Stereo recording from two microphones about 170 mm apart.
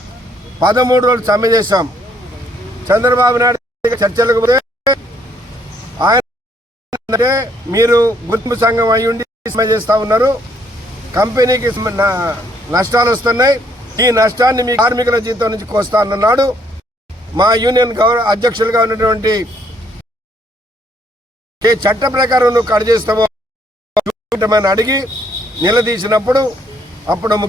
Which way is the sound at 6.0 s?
25° right (ahead or behind).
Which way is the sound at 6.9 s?
25° right (ahead or behind).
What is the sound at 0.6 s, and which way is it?
A man's voice, 20° right (ahead or behind).